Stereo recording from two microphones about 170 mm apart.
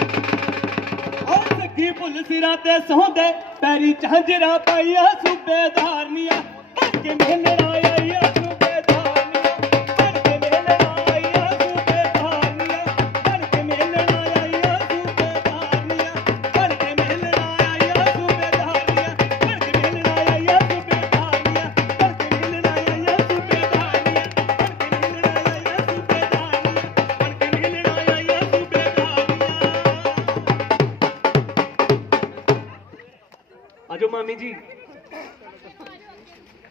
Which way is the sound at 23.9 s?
55° left (ahead or behind).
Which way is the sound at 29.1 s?
35° left (ahead or behind).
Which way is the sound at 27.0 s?
60° left (ahead or behind).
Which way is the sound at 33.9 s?
Centre (ahead or behind).